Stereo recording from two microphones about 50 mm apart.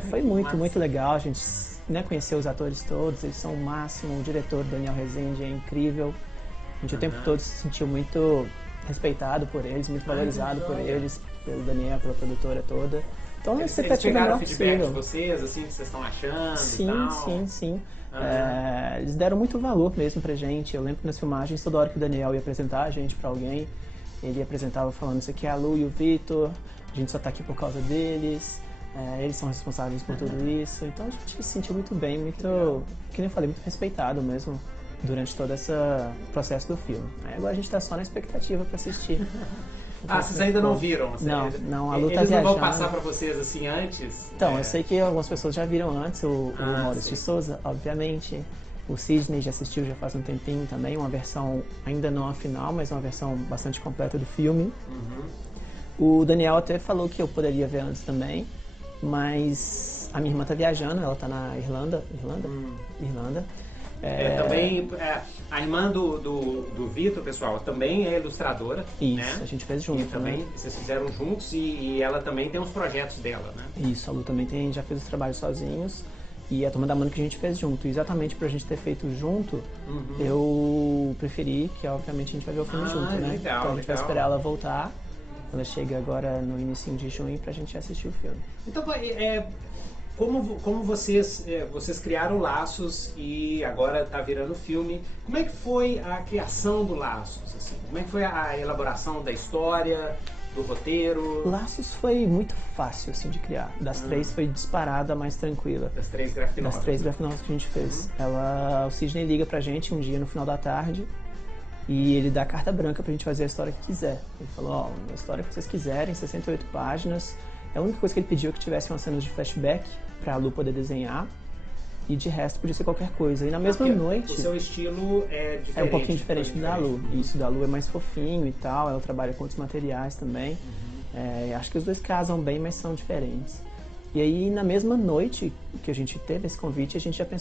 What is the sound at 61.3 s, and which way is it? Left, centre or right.
Speech, centre.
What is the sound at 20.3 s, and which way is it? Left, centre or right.
Speech, left.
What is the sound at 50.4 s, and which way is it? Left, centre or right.
Speech, centre.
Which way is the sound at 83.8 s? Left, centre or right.
Left.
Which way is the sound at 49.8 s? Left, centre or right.
Centre.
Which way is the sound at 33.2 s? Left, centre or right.
Left.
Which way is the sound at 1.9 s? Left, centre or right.
Left.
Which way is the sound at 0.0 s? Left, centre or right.
Left.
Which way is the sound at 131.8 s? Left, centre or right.
Left.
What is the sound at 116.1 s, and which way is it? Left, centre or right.
Speech, left.